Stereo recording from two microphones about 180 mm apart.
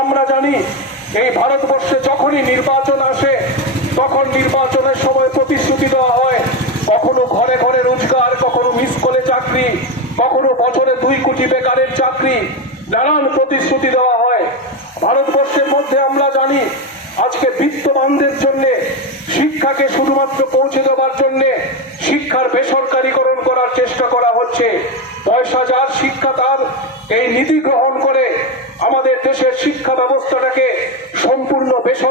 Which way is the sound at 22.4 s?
50° left (ahead or behind).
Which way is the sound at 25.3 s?
45° left (ahead or behind).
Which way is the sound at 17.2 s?
40° left (ahead or behind).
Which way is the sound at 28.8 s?
45° left (ahead or behind).